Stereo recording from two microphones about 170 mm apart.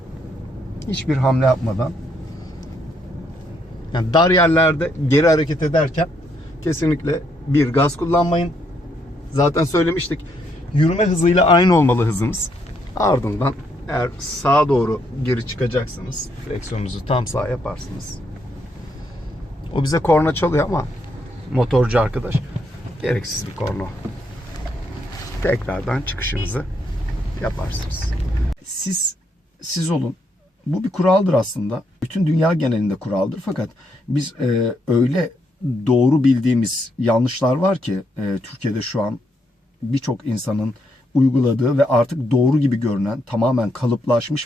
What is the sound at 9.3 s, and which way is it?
A man's voice, 15° left (ahead or behind).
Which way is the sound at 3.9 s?
25° left (ahead or behind).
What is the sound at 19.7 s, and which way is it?
A man's voice, 25° left (ahead or behind).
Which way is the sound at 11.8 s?
15° left (ahead or behind).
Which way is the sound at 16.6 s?
40° left (ahead or behind).